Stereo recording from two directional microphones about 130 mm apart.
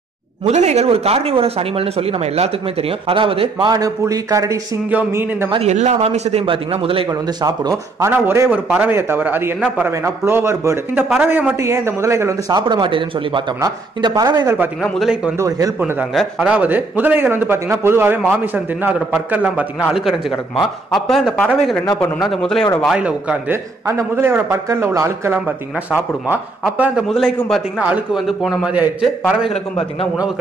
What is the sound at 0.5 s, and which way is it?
Speech, 60° right (ahead or behind).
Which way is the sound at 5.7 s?
60° right (ahead or behind).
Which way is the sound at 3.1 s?
45° right (ahead or behind).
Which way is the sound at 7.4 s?
30° right (ahead or behind).